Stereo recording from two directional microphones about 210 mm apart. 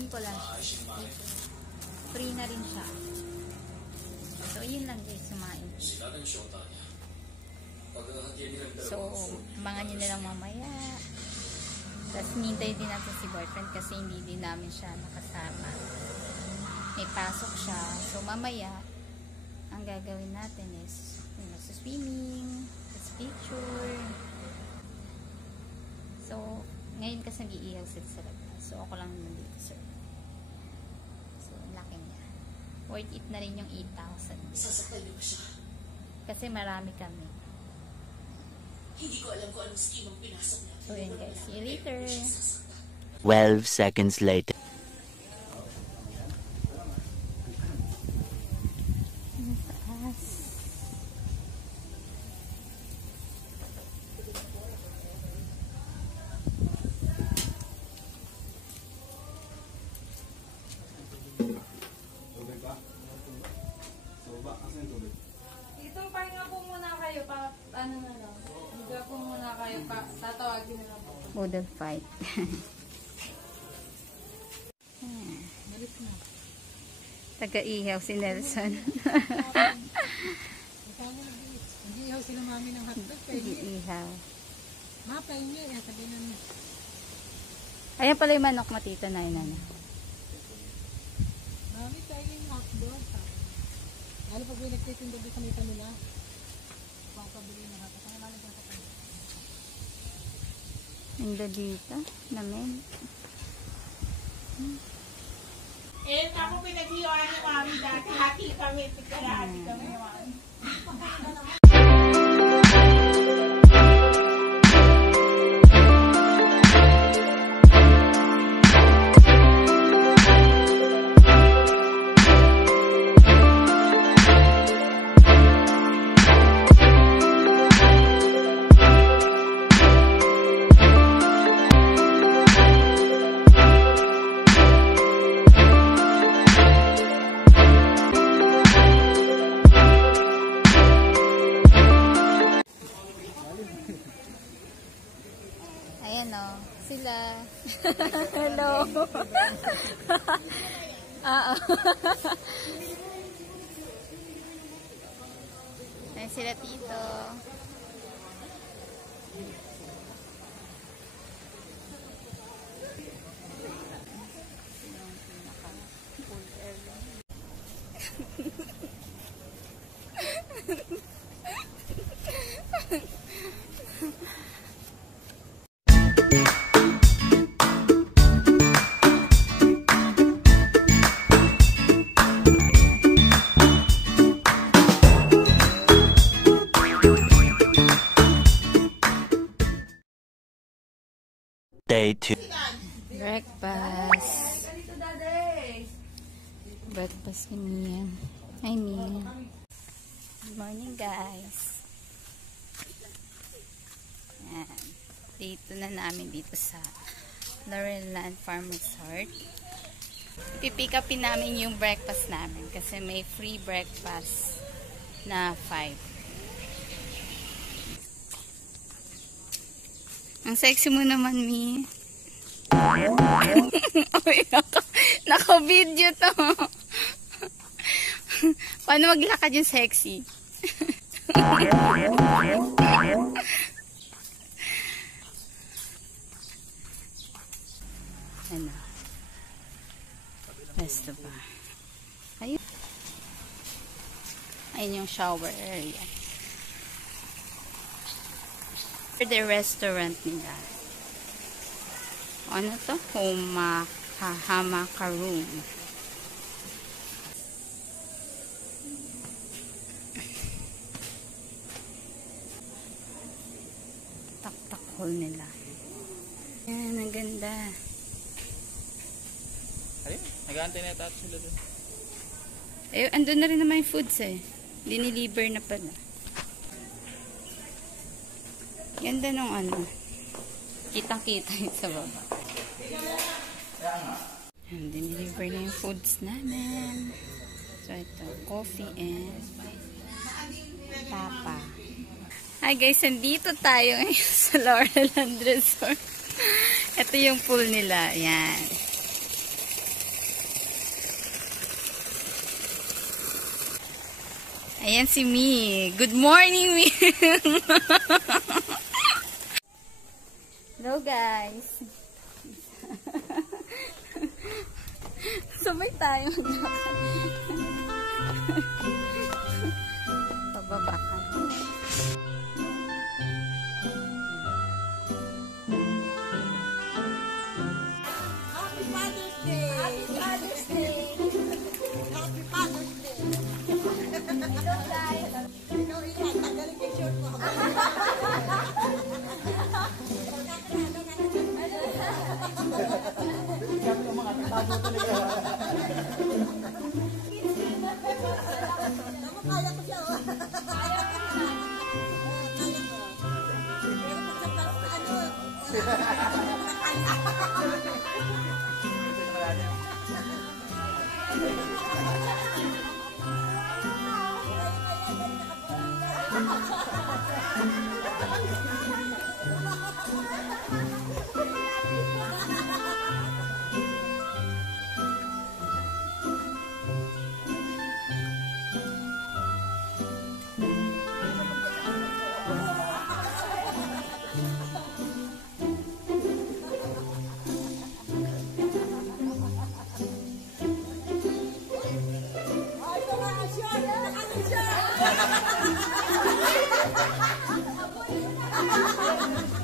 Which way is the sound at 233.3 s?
10° left (ahead or behind).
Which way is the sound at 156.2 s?
Centre (ahead or behind).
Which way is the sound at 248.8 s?
10° left (ahead or behind).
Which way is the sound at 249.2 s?
5° left (ahead or behind).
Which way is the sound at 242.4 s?
15° left (ahead or behind).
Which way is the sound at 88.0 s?
10° left (ahead or behind).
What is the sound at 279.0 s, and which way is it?
Speech, centre (ahead or behind).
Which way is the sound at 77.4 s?
Centre (ahead or behind).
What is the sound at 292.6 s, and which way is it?
A woman's voice, 10° left (ahead or behind).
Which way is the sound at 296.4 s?
10° left (ahead or behind).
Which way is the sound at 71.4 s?
5° left (ahead or behind).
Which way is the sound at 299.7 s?
45° left (ahead or behind).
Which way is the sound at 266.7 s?
5° left (ahead or behind).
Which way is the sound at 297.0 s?
5° left (ahead or behind).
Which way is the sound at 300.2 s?
40° left (ahead or behind).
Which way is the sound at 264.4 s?
Centre (ahead or behind).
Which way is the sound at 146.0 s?
15° left (ahead or behind).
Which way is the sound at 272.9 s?
20° right (ahead or behind).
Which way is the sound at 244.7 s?
Centre (ahead or behind).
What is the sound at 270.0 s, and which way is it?
Snake, 15° left (ahead or behind).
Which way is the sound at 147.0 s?
20° left (ahead or behind).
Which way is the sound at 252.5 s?
Centre (ahead or behind).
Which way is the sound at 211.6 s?
5° right (ahead or behind).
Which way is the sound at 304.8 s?
Centre (ahead or behind).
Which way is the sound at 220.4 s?
Centre (ahead or behind).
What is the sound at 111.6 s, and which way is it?
Music, centre (ahead or behind).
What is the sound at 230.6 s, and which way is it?
Boing, 10° left (ahead or behind).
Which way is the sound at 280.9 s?
10° left (ahead or behind).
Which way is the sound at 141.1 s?
Centre (ahead or behind).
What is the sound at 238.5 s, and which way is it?
Speech, 15° left (ahead or behind).